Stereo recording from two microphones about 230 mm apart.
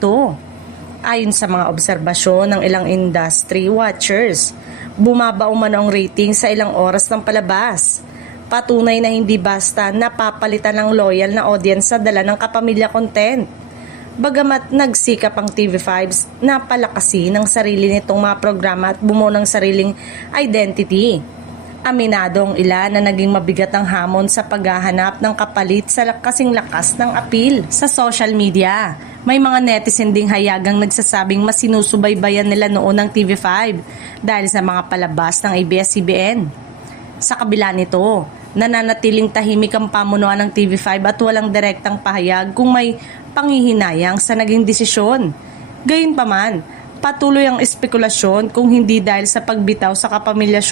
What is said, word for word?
epekto. Ayon sa mga obserbasyon ng ilang industry watchers, bumaba umano ang rating sa ilang oras ng palabas. Patunay na hindi basta napapalitan ng loyal na audience sa dala ng kapamilya content. Bagamat nagsikap ang T V five na palakasin ang sarili nitong mga programa at bumuo ng sariling identity. Aminado ang ilan na naging mabigat ang hamon sa paghahanap ng kapalit sa kasing lakas ng appeal sa social media. May mga netizen ding hayagang nagsasabing mas sinusubaybayan nila noon ng T V five dahil sa mga palabas ng A B S C B N. Sa kabila nito, nananatiling tahimik ang pamunuan ng T V five at walang direktang pahayag kung may panghihinayang sa naging desisyon. Gayunpaman, patuloy ang espekulasyon kung hindi dahil sa pagbitaw sa kapamilyasyon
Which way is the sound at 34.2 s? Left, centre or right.
Right.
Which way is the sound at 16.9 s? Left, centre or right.
Right.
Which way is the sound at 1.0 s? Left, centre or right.
Right.